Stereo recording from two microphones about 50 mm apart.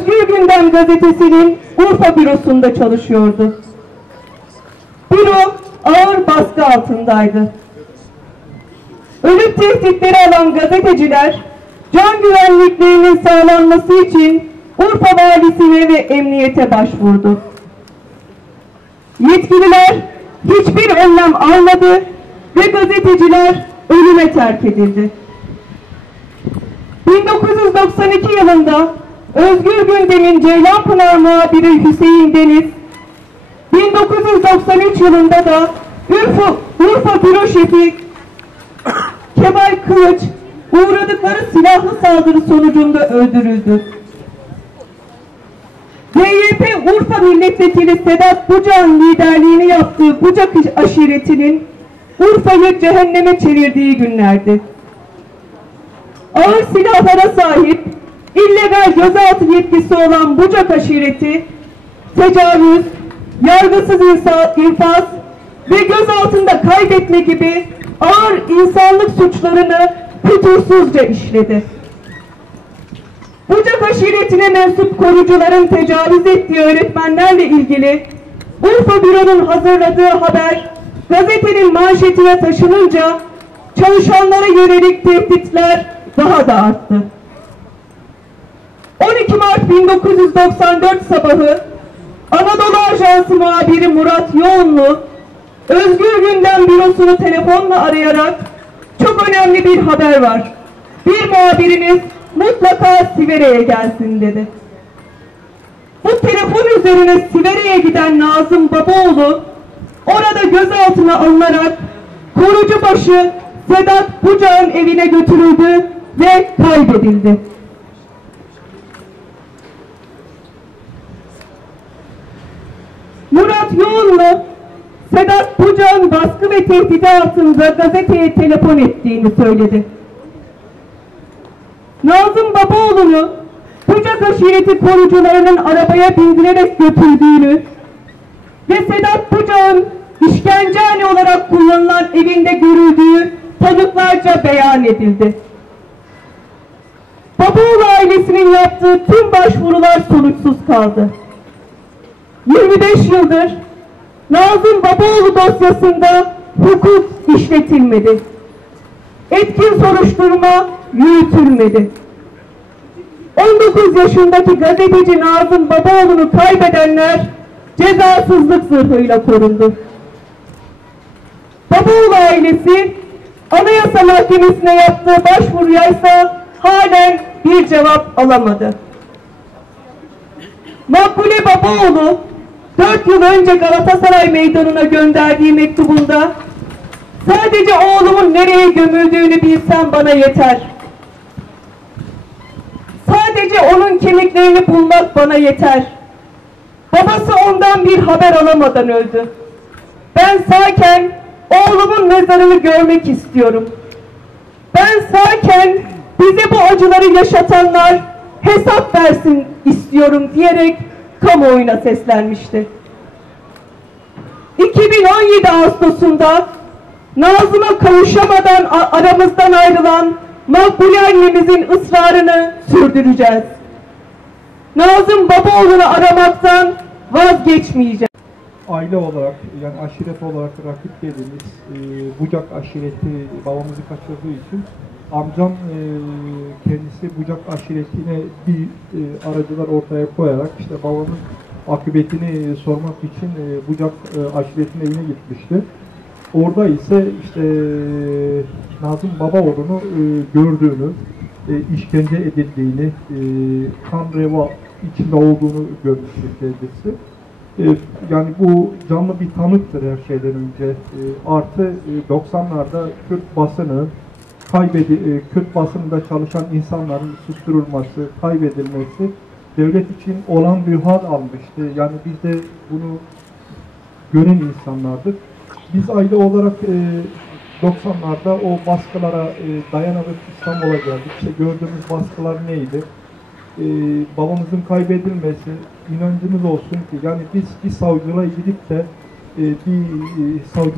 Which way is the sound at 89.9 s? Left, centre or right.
Centre.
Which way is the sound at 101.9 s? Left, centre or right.
Right.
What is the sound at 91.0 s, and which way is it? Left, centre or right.
Speech, right.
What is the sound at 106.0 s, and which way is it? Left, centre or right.
Speech, right.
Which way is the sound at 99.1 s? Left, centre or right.
Right.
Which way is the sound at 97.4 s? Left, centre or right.
Left.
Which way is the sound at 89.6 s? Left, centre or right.
Centre.